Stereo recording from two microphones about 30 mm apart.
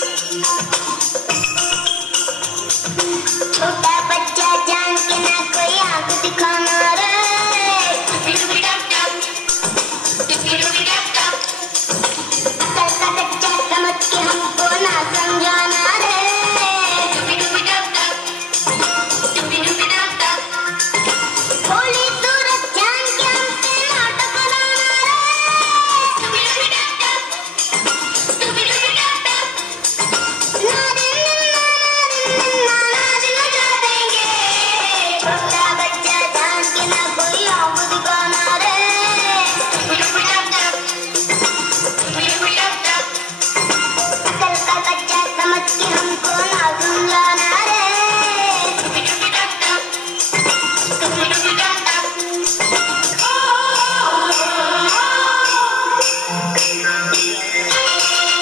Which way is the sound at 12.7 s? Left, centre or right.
Left.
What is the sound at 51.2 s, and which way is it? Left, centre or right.
Music, left.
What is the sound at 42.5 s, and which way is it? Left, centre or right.
Music, left.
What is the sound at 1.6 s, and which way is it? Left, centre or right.
Music, left.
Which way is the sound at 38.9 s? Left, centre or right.
Left.